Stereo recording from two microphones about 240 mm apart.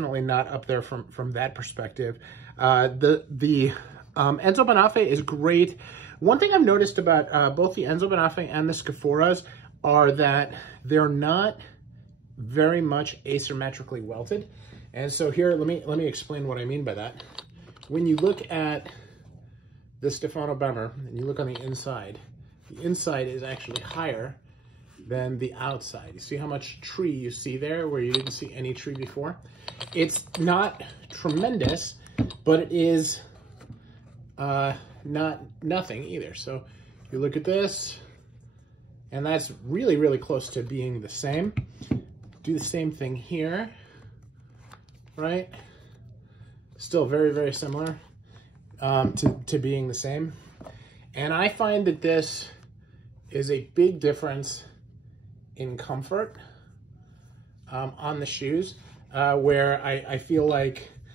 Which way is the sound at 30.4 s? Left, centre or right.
Centre.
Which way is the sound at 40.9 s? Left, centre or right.
Centre.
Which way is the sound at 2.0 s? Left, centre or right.
Right.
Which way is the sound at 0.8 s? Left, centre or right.
Right.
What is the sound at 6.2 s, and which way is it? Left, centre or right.
Speech, right.